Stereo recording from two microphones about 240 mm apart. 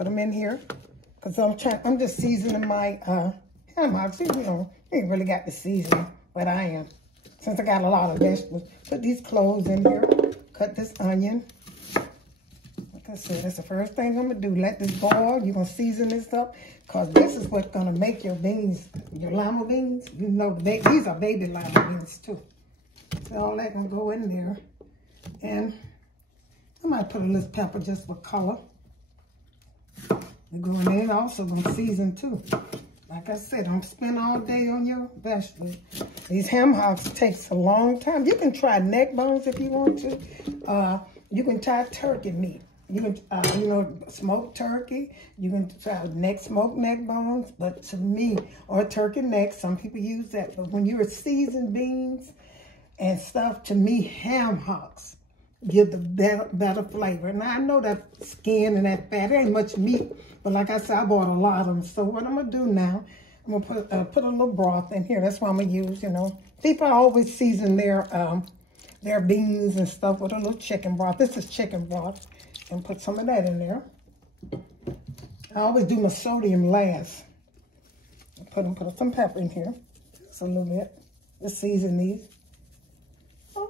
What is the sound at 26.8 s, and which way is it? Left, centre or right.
Speech, left.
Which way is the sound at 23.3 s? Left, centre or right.
Left.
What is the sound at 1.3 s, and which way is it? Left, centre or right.
Speech, left.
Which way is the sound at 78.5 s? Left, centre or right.
Left.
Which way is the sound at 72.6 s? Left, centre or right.
Left.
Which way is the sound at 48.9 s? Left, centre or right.
Left.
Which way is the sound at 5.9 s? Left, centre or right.
Left.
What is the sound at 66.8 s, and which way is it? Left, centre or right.
Speech, left.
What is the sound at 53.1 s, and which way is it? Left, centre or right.
Speech, left.